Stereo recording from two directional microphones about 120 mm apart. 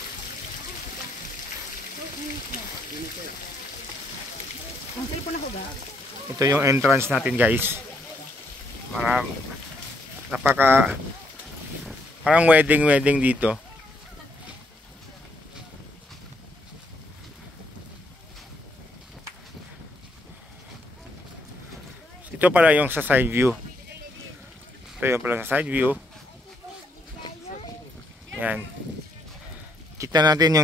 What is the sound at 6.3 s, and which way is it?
Speech, 30° right (ahead or behind).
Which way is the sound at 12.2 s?
10° right (ahead or behind).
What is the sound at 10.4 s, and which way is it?
Speech, 15° right (ahead or behind).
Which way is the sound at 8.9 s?
5° right (ahead or behind).